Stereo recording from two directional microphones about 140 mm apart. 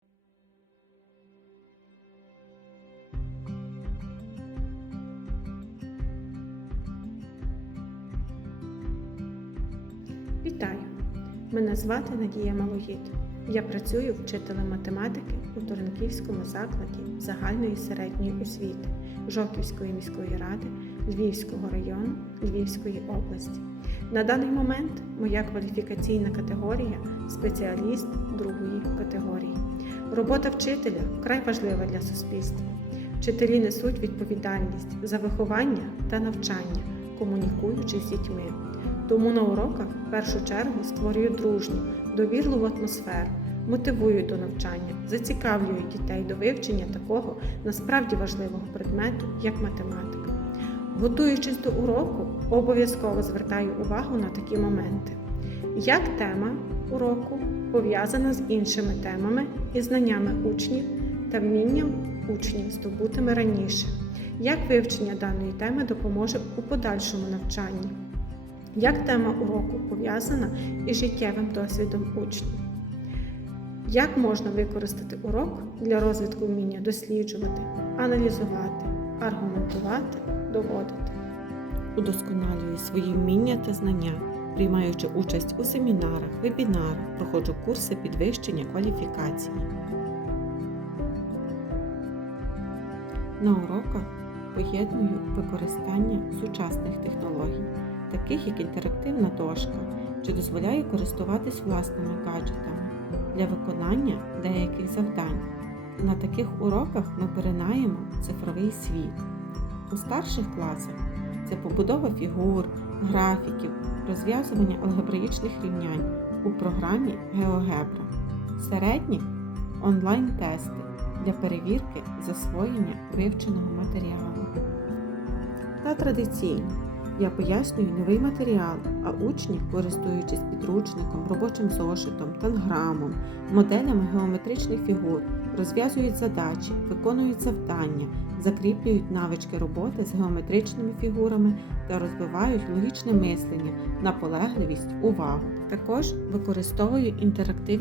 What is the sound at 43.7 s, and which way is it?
A woman's voice, 25° left (ahead or behind).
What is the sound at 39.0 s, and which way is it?
Speech, 20° left (ahead or behind).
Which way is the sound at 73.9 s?
25° left (ahead or behind).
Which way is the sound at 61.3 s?
20° left (ahead or behind).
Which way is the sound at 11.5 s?
25° left (ahead or behind).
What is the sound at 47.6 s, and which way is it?
A woman's voice, 20° left (ahead or behind).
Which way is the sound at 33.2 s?
20° left (ahead or behind).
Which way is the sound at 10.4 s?
25° left (ahead or behind).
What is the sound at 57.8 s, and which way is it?
A woman's voice, 20° left (ahead or behind).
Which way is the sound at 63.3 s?
20° left (ahead or behind).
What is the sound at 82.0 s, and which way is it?
Speech, 45° right (ahead or behind).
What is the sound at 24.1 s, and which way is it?
Speech, 20° left (ahead or behind).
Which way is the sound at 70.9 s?
25° left (ahead or behind).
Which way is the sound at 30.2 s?
20° left (ahead or behind).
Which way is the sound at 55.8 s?
20° left (ahead or behind).